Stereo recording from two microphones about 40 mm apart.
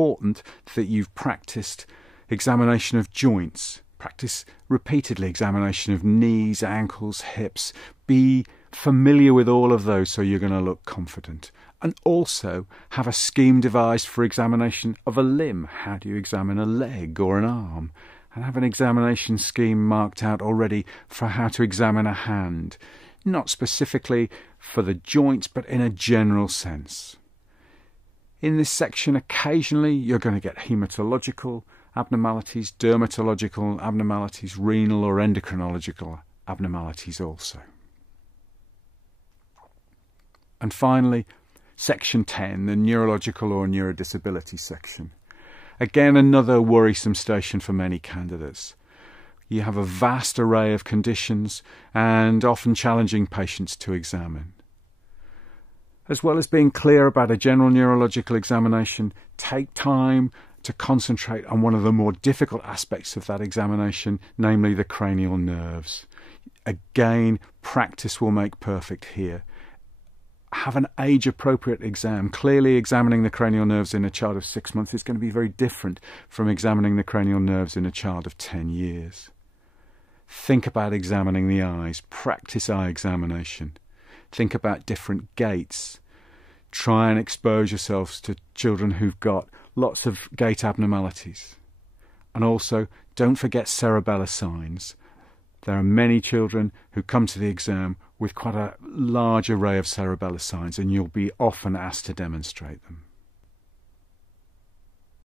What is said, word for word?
important that you've practiced examination of joints. Practice repeatedly examination of knees, ankles, hips. Be familiar with all of those so you're going to look confident. And also have a scheme devised for examination of a limb. How do you examine a leg or an arm? And have an examination scheme marked out already for how to examine a hand. Not specifically for the joints, but in a general sense. In this section, occasionally you're going to get hematological abnormalities, dermatological abnormalities, renal or endocrinological abnormalities also. And finally, section ten, the neurological or neurodisability section. Again, another worrisome station for many candidates. You have a vast array of conditions and often challenging patients to examine. As well as being clear about a general neurological examination, take time to concentrate on one of the more difficult aspects of that examination, namely the cranial nerves. Again, practice will make perfect here. Have an age-appropriate exam. Clearly, examining the cranial nerves in a child of six months is going to be very different from examining the cranial nerves in a child of ten years. Think about examining the eyes. Practice eye examination. Think about different gaits. Try and expose yourselves to children who've got lots of gait abnormalities. And also, don't forget cerebellar signs. There are many children who come to the exam with quite a large array of cerebellar signs, and you'll be often asked to demonstrate them.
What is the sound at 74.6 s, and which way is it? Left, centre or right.
Speech, right.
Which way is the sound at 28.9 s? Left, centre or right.
Left.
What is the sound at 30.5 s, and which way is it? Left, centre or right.
Speech, right.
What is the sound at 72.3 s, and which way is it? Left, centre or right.
Speech, centre.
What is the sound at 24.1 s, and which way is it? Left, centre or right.
Speech, right.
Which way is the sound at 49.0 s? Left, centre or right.
Centre.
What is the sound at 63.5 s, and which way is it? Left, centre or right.
Speech, centre.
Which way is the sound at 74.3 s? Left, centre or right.
Right.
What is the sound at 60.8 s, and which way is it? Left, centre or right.
Speech, centre.